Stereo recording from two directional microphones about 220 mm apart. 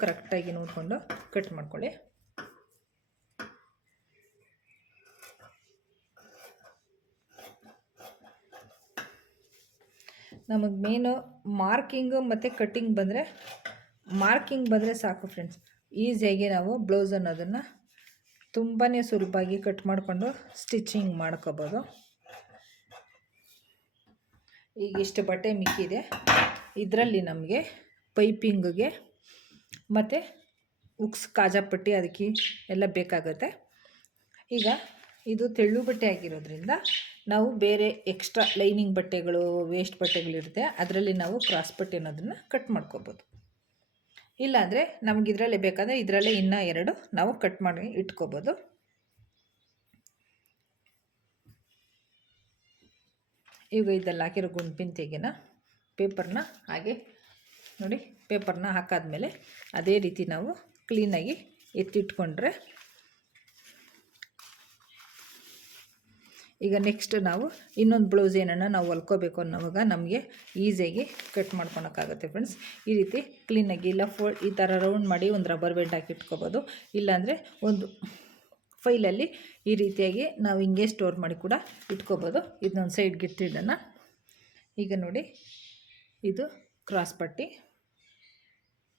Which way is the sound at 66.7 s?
40° right (ahead or behind).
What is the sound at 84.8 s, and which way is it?
Speech, 30° right (ahead or behind).